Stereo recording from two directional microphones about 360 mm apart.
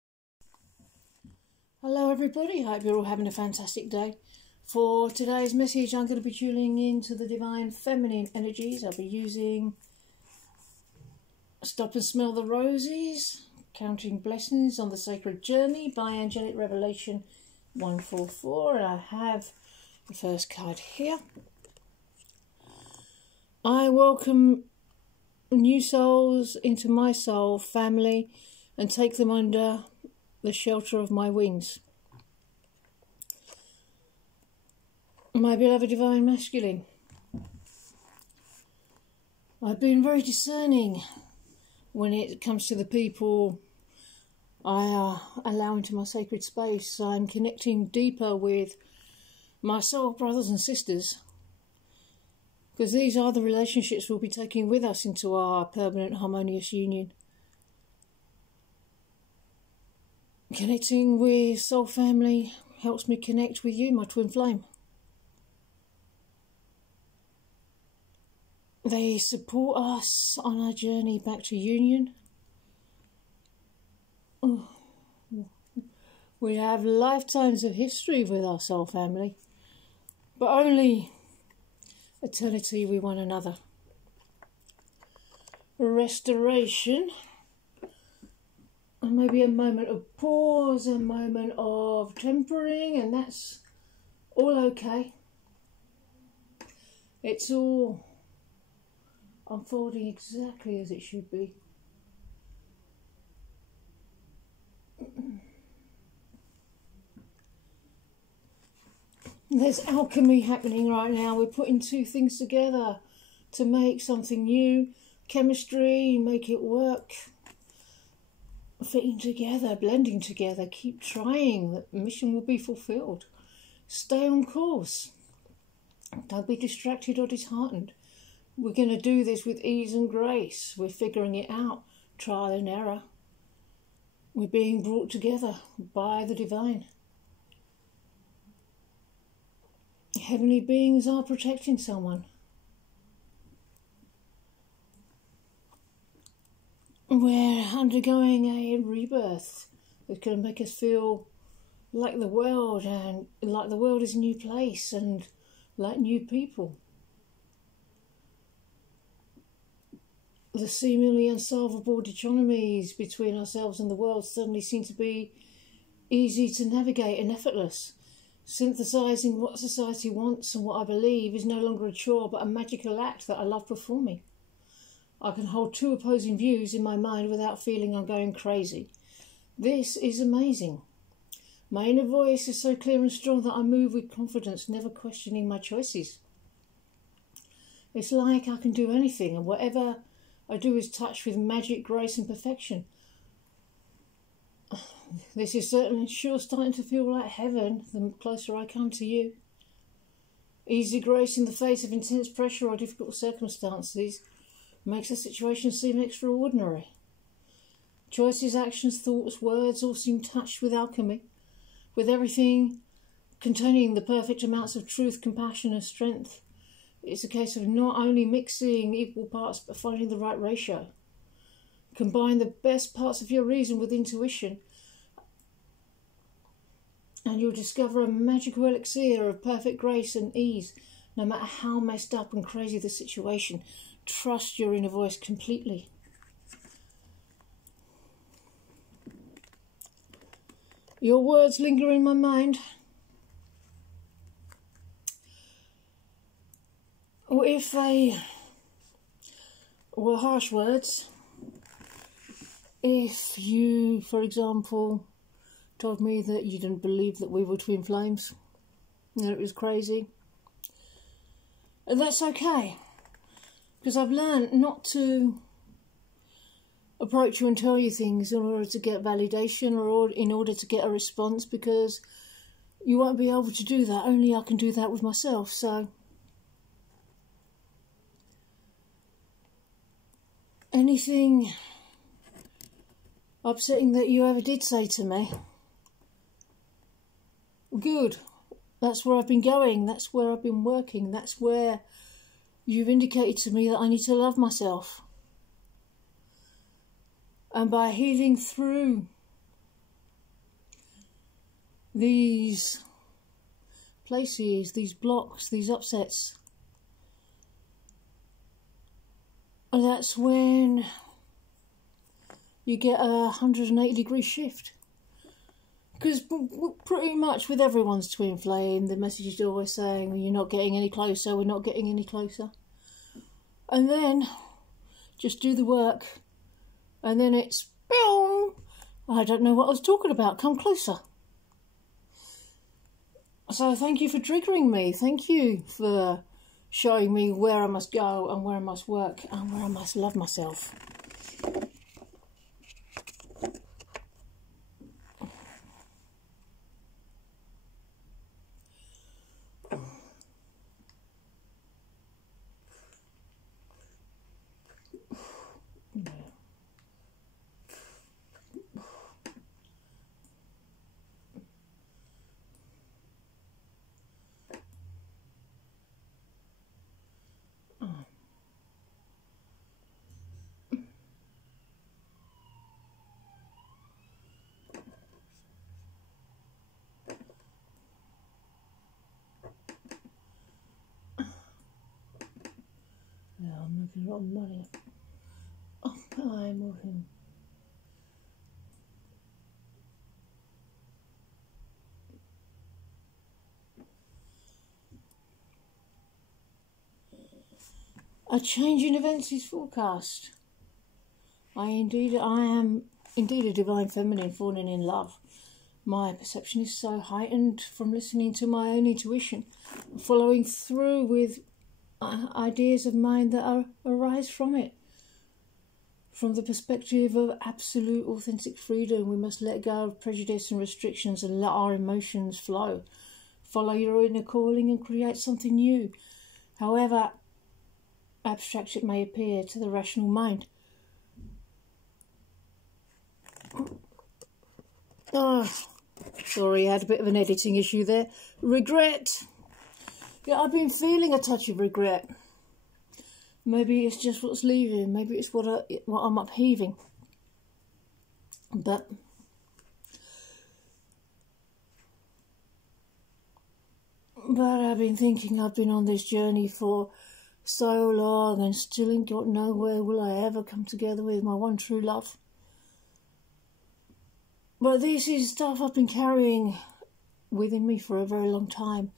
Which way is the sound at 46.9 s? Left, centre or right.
Centre.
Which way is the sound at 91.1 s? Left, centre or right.
Left.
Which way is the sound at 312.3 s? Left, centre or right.
Centre.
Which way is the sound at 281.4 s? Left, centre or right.
Centre.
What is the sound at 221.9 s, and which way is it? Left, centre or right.
Speech, left.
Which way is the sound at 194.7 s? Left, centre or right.
Left.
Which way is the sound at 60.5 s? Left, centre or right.
Centre.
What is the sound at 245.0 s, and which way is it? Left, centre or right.
Clicking, left.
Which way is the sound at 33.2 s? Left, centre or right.
Centre.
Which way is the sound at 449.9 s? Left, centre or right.
Centre.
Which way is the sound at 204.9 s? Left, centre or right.
Centre.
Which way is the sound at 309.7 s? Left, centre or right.
Centre.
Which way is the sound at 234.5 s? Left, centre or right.
Centre.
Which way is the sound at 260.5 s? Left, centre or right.
Centre.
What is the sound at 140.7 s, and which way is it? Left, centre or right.
Speech, left.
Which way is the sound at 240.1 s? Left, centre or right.
Centre.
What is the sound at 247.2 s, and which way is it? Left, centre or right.
Speech, left.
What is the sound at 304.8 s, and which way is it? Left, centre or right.
Speech, centre.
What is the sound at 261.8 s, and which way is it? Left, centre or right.
Speech, centre.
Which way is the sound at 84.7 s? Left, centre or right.
Centre.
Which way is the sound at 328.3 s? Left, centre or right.
Centre.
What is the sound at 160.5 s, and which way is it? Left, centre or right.
Speech, left.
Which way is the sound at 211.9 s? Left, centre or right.
Left.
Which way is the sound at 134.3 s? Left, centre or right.
Centre.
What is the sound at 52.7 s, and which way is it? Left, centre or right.
Speech, centre.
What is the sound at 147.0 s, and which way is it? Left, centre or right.
Speech, centre.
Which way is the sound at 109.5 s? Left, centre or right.
Centre.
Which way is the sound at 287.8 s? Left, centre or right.
Centre.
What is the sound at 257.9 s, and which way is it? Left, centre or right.
Speech, centre.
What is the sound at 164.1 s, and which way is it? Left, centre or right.
Speech, centre.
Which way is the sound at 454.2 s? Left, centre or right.
Centre.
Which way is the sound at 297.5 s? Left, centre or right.
Centre.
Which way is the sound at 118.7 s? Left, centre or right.
Centre.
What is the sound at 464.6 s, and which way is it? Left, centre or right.
A woman's voice, centre.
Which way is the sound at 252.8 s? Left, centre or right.
Centre.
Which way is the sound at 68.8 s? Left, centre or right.
Centre.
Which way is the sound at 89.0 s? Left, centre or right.
Left.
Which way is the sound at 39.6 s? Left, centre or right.
Centre.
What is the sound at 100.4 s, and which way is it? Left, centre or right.
Speech, left.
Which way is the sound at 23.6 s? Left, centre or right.
Centre.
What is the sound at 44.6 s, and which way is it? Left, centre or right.
Speech, centre.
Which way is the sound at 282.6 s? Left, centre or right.
Left.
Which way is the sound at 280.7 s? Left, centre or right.
Centre.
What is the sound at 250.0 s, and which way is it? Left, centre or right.
Speech, left.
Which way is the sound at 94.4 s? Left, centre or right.
Left.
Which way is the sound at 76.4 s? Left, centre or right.
Centre.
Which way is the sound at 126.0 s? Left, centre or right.
Centre.